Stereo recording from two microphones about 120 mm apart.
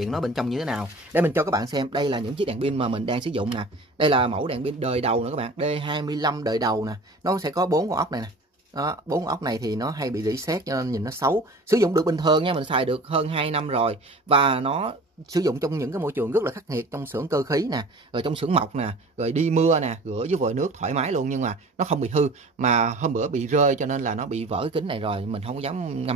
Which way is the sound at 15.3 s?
30° right (ahead or behind).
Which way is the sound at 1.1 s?
15° right (ahead or behind).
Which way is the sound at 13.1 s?
50° right (ahead or behind).